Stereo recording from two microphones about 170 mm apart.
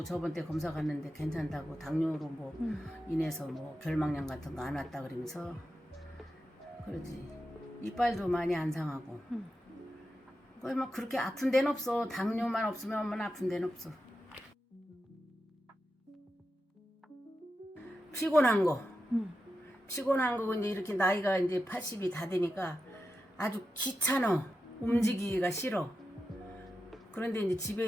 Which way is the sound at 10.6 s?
Centre (ahead or behind).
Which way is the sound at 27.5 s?
20° left (ahead or behind).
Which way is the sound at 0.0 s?
Centre (ahead or behind).